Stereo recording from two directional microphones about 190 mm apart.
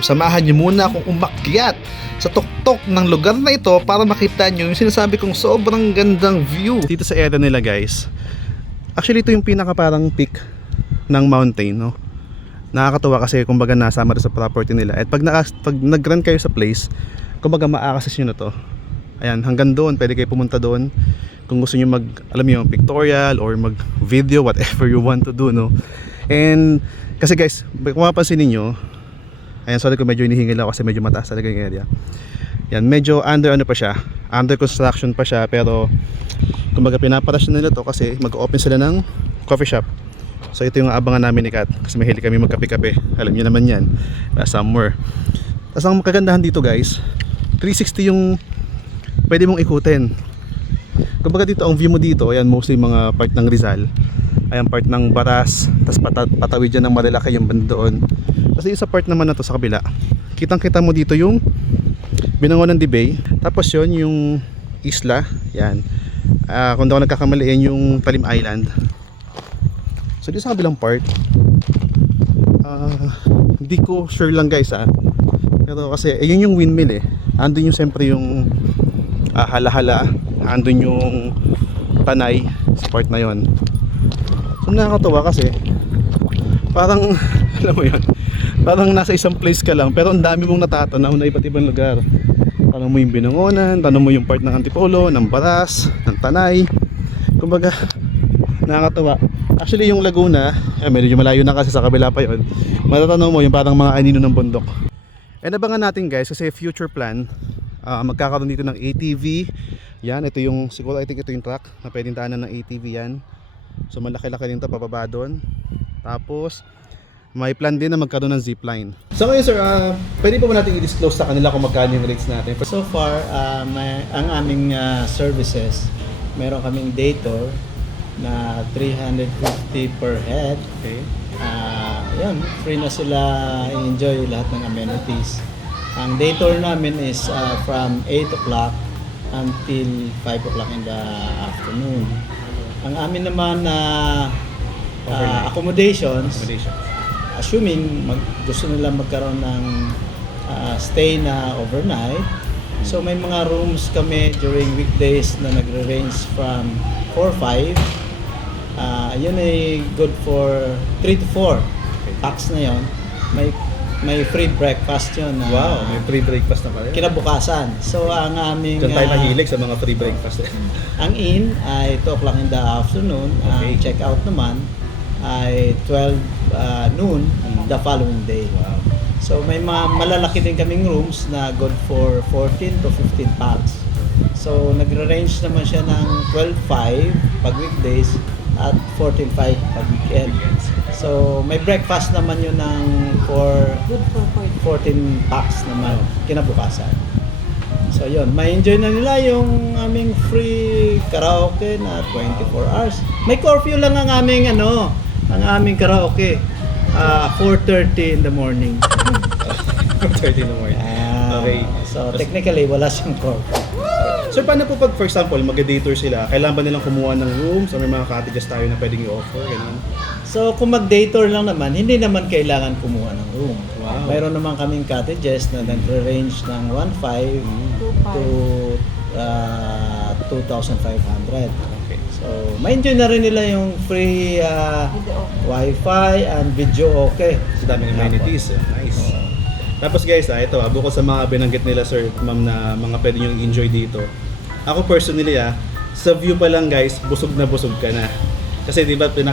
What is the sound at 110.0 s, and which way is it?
Speech, 20° left (ahead or behind).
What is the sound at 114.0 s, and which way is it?
A man's voice, 25° left (ahead or behind).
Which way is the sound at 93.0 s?
35° left (ahead or behind).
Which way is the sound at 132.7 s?
5° left (ahead or behind).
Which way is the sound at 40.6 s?
15° right (ahead or behind).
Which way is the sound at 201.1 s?
Centre (ahead or behind).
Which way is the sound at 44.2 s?
5° right (ahead or behind).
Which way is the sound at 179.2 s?
5° left (ahead or behind).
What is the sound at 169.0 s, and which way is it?
A man's voice, 15° right (ahead or behind).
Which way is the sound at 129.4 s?
Centre (ahead or behind).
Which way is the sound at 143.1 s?
5° left (ahead or behind).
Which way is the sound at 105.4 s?
15° left (ahead or behind).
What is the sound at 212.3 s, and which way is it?
Speech, 5° left (ahead or behind).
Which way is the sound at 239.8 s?
15° right (ahead or behind).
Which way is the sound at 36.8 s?
25° right (ahead or behind).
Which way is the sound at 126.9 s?
5° left (ahead or behind).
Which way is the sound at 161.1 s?
5° left (ahead or behind).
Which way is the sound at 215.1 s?
15° right (ahead or behind).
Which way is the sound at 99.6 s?
25° left (ahead or behind).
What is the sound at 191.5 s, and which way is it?
A man's voice, 5° left (ahead or behind).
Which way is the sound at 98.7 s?
40° left (ahead or behind).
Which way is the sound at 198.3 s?
Centre (ahead or behind).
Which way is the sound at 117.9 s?
25° left (ahead or behind).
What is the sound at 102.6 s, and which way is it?
Speech, 30° left (ahead or behind).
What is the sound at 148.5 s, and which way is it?
Speech, 5° left (ahead or behind).